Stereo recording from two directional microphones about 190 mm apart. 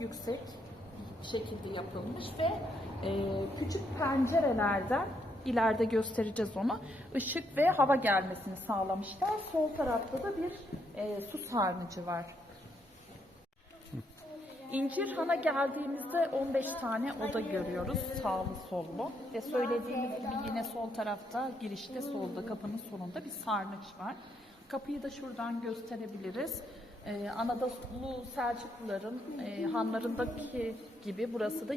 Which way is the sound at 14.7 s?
10° right (ahead or behind).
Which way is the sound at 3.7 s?
15° left (ahead or behind).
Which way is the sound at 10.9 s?
15° right (ahead or behind).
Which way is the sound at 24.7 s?
Centre (ahead or behind).